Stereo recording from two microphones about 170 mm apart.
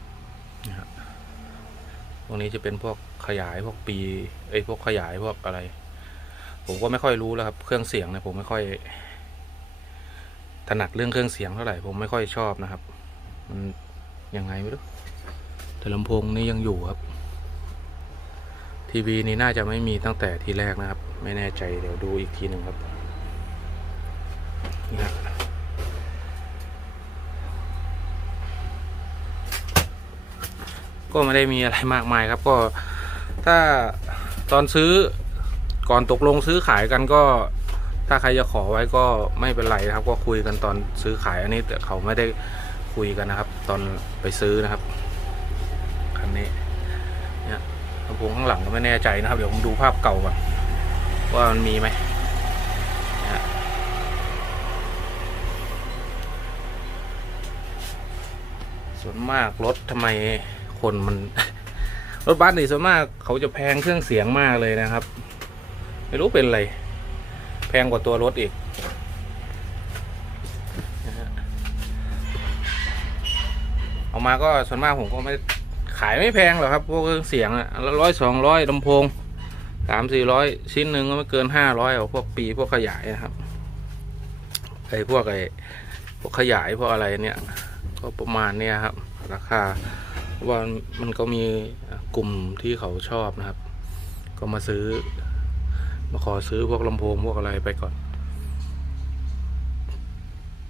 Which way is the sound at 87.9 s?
20° left (ahead or behind).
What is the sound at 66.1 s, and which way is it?
Speech, 5° left (ahead or behind).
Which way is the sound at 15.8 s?
40° left (ahead or behind).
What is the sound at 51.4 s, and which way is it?
Speech, 5° left (ahead or behind).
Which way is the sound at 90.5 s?
35° left (ahead or behind).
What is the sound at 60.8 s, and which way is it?
Speech, 20° left (ahead or behind).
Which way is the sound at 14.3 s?
15° left (ahead or behind).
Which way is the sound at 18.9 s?
25° left (ahead or behind).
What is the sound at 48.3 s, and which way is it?
Speech, 10° left (ahead or behind).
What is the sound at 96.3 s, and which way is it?
Speech, 10° left (ahead or behind).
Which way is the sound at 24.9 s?
15° left (ahead or behind).